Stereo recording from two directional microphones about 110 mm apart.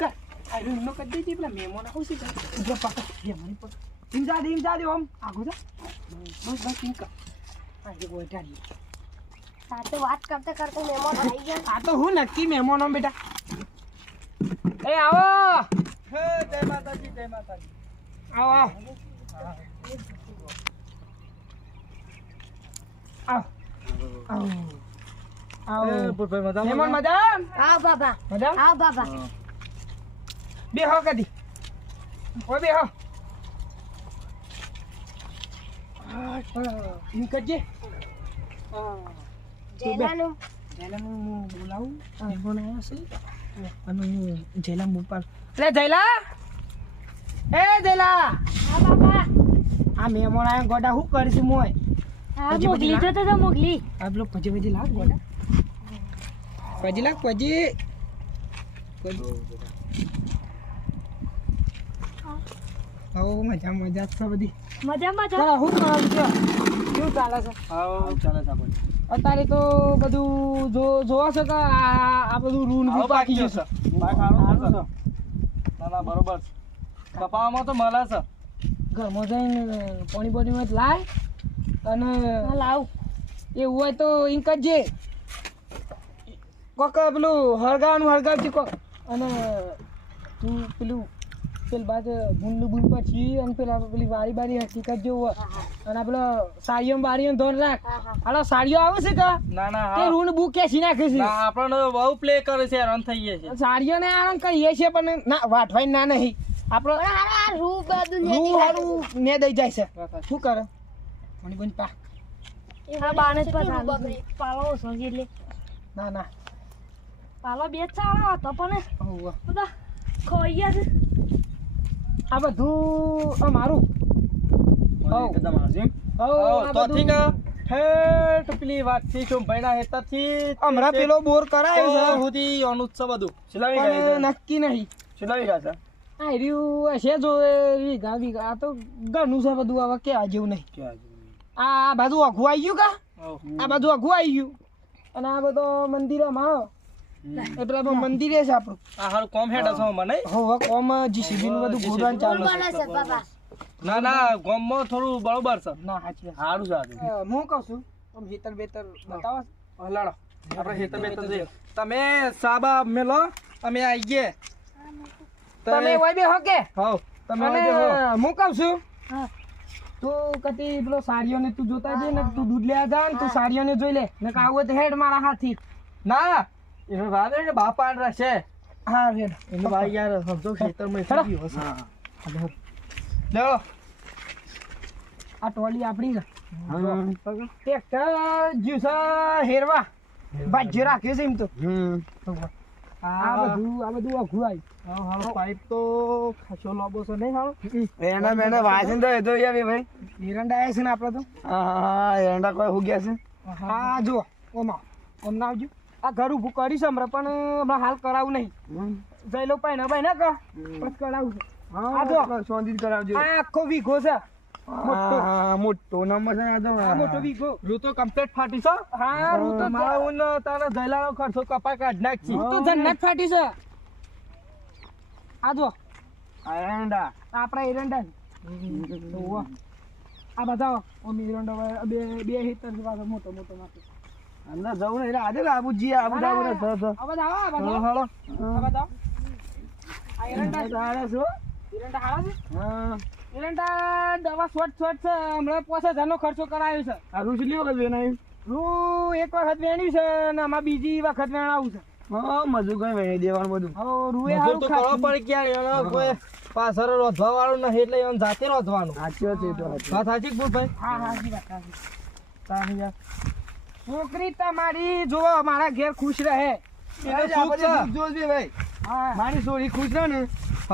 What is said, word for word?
આ રૂમ નો કરી દેજે પેલા મહેમાન આવશે કે ઉધર પકડ મહેમાન પકડ ટીમ જા ટીમ જા દે ઓમ આગો જા બસ બસ ટીમ કા આ જે ગોટાડી આ તો વાત કરતે કરતે મહેમાન આવી ગયા આ તો હું નક્કી મહેમાન ઓમ બેટા એ આવો હે જય માતાજી જય માતાજી આવો આવો આવો આવો બોલ મજા મહેમાન મજા આવ બાબા મજા આવ બાબા બેહો કદી ઓય બેહો આ ઇન કજે આ જેલાનું જેલાનું બોલાવું મહેમાન આવ્યા છે અને જેલા મોપાલ લે જેલા એ જેલા હા બાબા આ મહેમાન આયા ગોડા હું કરીશું મોય હા મોગલી તો તો મોગલી આ બ્લોક પજી પજી લાગ ગોડા પજી લાગ પજી આવો મજા મજા છે બધી મજા મજા હું કામ છે શું ચાલે છે હા ચાલે છે આપણે અત્યારે તો બધું જો જોવા છે કે આ બધું રૂન બી બાકી છે બાય ખાવાનું છે ના ના બરોબર છે કપાવામાં તો મળે છે ઘરમાં જઈને પાણી બોડીમાં લાય અને લાવ એવું હોય તો ઇંક જ જે કોક પેલું હળગાવાનું હળગાવતી કોક અને તું પેલું પેલ બાદ ભૂંડનું ભૂંડ પછી અને પેલા પેલી વારી બારી હકીકત જેવું અને પેલો સાડીઓ બારીઓ ધોન રાખ હાલો સાડીઓ આવે છે કે ના ના તે રૂણ બુક કેસી નાખે છે ના આપણને બહુ પ્લે કરે છે રન થઈ જાય છે સાડીઓને આરામ કરીએ છે પણ ના વાઠવાઈ ના નહીં આપણો આ રૂ બધું ને રૂ ને દઈ જાય છે શું કરે મણી બન પા આ બાને પર પાલો સોજી એટલે ના ના પાલો બે ચાળો તો પણ ઓવા બધા ખોઈ ગયા છે આ બધું અમારું ઓ તમારું ઓ તો ઠીક હેટ પેલી વાત થી તો ભઈના હેતાથી હમણાં પેલો બોર કરાયો છે હુધી અનુત છે બધું ચલાવી ગયા નક્કી નહીં ચલાવી ગયા છે આ રહ્યું છે જો રી ગાવી આ તો ઘરનું છે બધું હવે કે આ જેવું નહીં કે આ આ બાજુ અઘું આવી ગયું કા આ બાજુ અઘું આવી ગયું અને આ બધો મંદિરે મારો એટલે તો મંદિરે છે આપણું આ હાલ કોમ હેડ છે મને હો કોમ જીસીબી નું બધું ગોડાન ચાલે છે બાબા ના ના કોમ માં થોડું બરોબર છે ના સાચી સારું છે હું કહું છું આમ હેતર બેતર બતાવો હલાડો આપણે હેતર બેતર છે તમે સાબા મેલો અમે આઈએ તમે ઓય બે હો કે હો તમે ઓય બે હો હું કહું છું હા તું કતી પેલો સાડીઓને તું જોતા જઈ ને તું દૂધ લેવા જા ને તું સાડીઓને જોઈ લે ને કાવો તો હેડ મારા હાથી ના એનો વાદે ને બાપા આન છે હા હેડ એનો ભાઈ યાર સમજો ખેતર માં ખડી હશે હા લો આ ટોલી આપણી છે હા ટ્રેક્ટર જ્યુસા હેરવા બાજે રાખ્યો છે એમ તો હમ આ બધું આ બધું અઘું આવી હા હા પાઇપ તો ખાસો લાંબો છે નહીં હાલો એના મેને વાસિંદો એ તો યાર ભાઈ એરંડા આયા છે ને આપણે તો હા હા એરંડા કોઈ હો ગયા છે હા જો ઓમાં ઓમ ના આવજો આ ઘર ઉભું કરીશ હમણાં પણ હમણાં હાલ કરાવું નહીં જઈ લો પાઈ ના ભાઈ ના કા બસ કરાવું હા જો સોંધી કરાવજો આ આખો વીઘો છે મોટો હા મોટો નંબર છે આ તો આ મોટો વીઘો રૂ તો કમ્પ્લીટ ફાટી છે હા રૂ તો માઉન તારા જઈલાનો ખર્ચો કપા કાઢ નાખી તો જન્નત ફાટી છે આ જો એરંડા આપડા એરંડા ઓવા આ બતાવો ઓમી એરંડા બે બે હેતર જેવા મોટો મોટો નાખે અંદર જવું ને એટલે આજે આબુજી આબુ જાવું ને સ સ આ બતાવો આ બતાવો હાલો આ બતાવો આ એરંડા હારા છો એરંડા હારા છે હા એરંડા દવા શોટ શોટ છે હમણાં પાંચ હજાર નો ખર્ચો કરાયો છે આ રૂ કેટલી વખત વેણાયું રૂ એક વખત વેણ્યું છે અને આમાં બીજી વખત વેણાવું છે હા મજૂર કઈ વેણી દેવાનું બધું હો રૂએ હારું ખાવા પડી ક્યાં કોઈ પાછળ રોધવા વાળું નહીં એટલે એમ જાતે રોધવાનું સાચી વાત છે તો વાત સાચી બોલ ભાઈ હા હા સાચી વાત સાચી તારી યાર છોકરી તમારી જો મારા ઘેર ખુશ રહે એટલે સુખ છે જોજ ભાઈ હા મારી છોરી ખુશ રહે ને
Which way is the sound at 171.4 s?
30° left (ahead or behind).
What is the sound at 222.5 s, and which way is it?
Speech, 60° left (ahead or behind).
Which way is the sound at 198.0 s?
25° left (ahead or behind).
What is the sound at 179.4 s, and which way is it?
Speech, centre (ahead or behind).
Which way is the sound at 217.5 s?
85° left.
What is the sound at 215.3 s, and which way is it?
Speech, 50° left (ahead or behind).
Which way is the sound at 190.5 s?
25° left (ahead or behind).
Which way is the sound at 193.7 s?
5° right (ahead or behind).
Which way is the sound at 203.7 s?
Centre (ahead or behind).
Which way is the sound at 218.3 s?
20° left (ahead or behind).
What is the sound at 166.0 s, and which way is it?
Speech, 30° left (ahead or behind).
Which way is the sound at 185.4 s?
5° right (ahead or behind).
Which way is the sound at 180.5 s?
Centre (ahead or behind).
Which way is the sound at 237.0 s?
30° left (ahead or behind).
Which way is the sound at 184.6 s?
10° left (ahead or behind).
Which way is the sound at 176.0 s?
5° right (ahead or behind).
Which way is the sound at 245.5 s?
5° left (ahead or behind).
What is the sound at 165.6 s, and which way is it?
Speech, 15° left (ahead or behind).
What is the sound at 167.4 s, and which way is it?
Speech, 25° left (ahead or behind).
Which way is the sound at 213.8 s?
15° left (ahead or behind).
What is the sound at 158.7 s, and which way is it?
A man's voice, 25° left (ahead or behind).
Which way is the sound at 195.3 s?
35° left (ahead or behind).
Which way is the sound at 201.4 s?
Centre (ahead or behind).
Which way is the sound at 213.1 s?
20° left (ahead or behind).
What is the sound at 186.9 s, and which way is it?
Speech, 5° left (ahead or behind).